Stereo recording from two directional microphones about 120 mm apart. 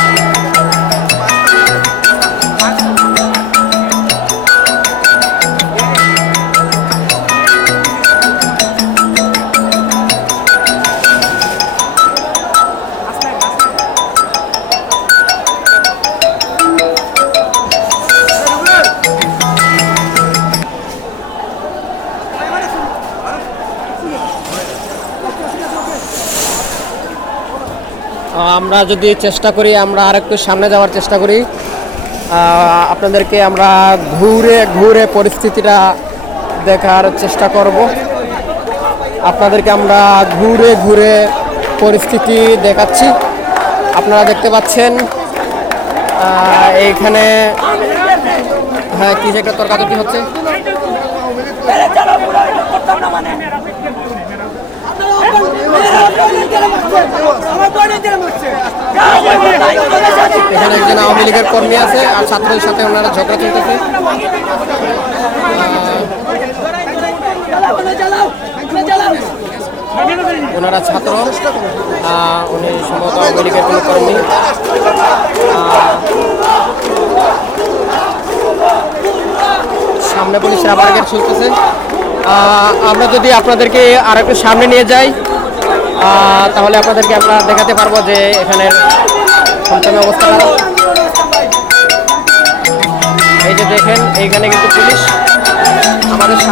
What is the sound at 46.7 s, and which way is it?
Music, 15° left (ahead or behind).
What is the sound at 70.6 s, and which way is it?
Speech, 20° left (ahead or behind).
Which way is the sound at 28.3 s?
50° right (ahead or behind).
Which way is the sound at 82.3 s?
25° left (ahead or behind).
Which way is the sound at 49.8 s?
15° left (ahead or behind).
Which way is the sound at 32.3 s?
20° right (ahead or behind).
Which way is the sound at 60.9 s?
25° left (ahead or behind).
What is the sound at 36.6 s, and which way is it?
Speech, 20° right (ahead or behind).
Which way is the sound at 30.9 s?
30° right (ahead or behind).